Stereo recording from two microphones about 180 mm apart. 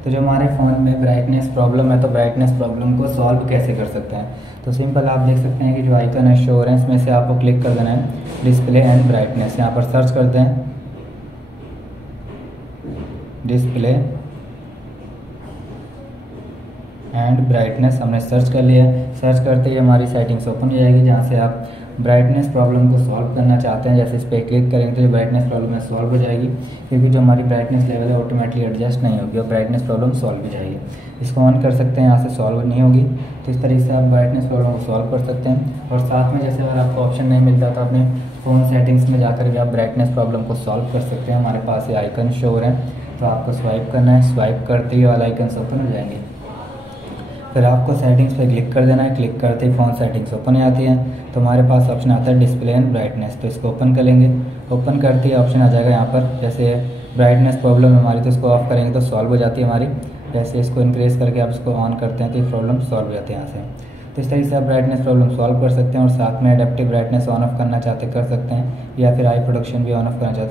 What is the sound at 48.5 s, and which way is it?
A man's voice, 40° right (ahead or behind).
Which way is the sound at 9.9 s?
40° right (ahead or behind).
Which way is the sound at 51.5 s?
35° right (ahead or behind).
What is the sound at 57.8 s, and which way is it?
A man's voice, 35° right (ahead or behind).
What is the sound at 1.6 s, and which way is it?
A man's voice, 35° right (ahead or behind).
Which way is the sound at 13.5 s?
40° right (ahead or behind).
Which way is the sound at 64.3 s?
40° right (ahead or behind).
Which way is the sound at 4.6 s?
25° right (ahead or behind).